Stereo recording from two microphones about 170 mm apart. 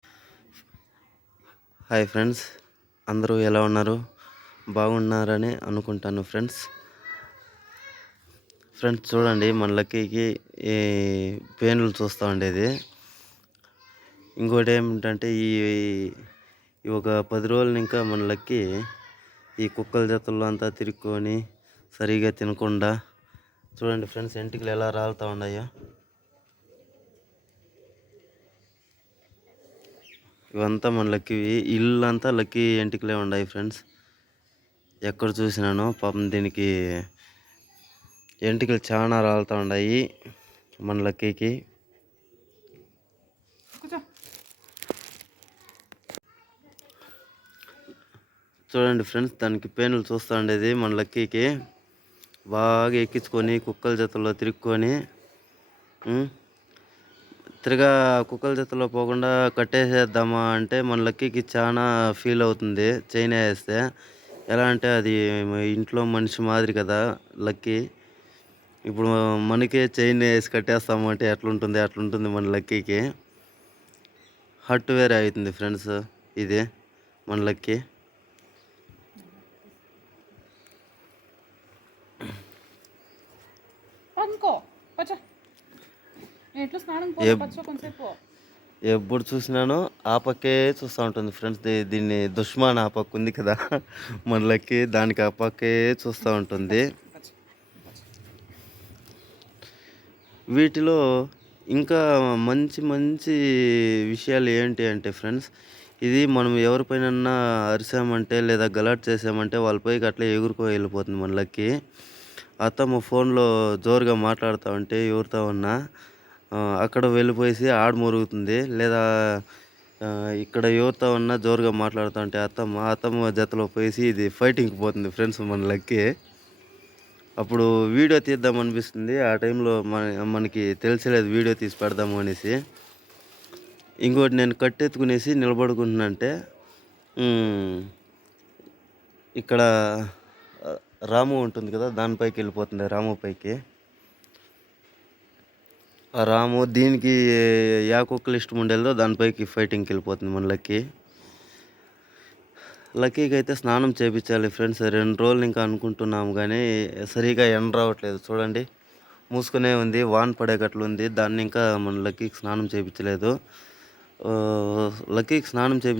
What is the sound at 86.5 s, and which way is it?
A woman's voice, 75° right (ahead or behind).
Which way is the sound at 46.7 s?
5° right (ahead or behind).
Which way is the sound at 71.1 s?
Centre (ahead or behind).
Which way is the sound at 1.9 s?
Centre (ahead or behind).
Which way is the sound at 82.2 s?
Centre (ahead or behind).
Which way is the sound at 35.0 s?
Centre (ahead or behind).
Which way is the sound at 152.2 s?
5° right (ahead or behind).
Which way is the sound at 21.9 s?
5° left (ahead or behind).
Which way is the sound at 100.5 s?
5° right (ahead or behind).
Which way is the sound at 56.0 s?
5° right (ahead or behind).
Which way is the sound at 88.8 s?
10° left (ahead or behind).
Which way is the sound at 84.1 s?
60° right (ahead or behind).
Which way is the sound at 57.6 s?
5° right (ahead or behind).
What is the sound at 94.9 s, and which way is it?
Speech, centre (ahead or behind).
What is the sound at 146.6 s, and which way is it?
Speech, 20° right (ahead or behind).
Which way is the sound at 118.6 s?
Centre (ahead or behind).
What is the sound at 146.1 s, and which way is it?
Speech, 5° right (ahead or behind).